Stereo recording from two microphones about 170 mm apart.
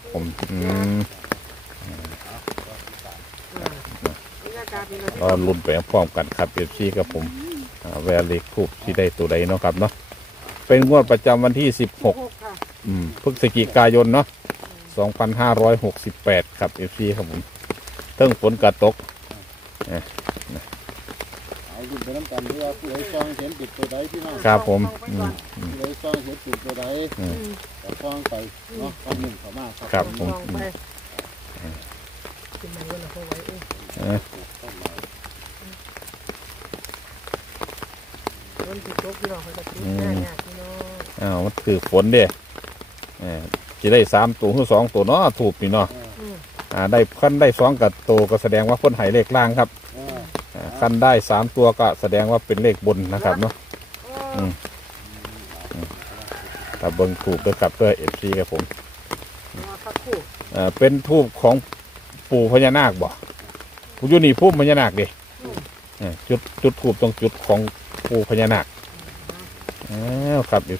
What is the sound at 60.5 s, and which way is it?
Speech, 15° left (ahead or behind).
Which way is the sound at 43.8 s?
15° left (ahead or behind).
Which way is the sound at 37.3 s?
15° left (ahead or behind).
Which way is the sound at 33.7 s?
15° left (ahead or behind).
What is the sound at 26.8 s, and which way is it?
Speech, 30° right (ahead or behind).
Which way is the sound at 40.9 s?
20° left (ahead or behind).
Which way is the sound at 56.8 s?
15° left (ahead or behind).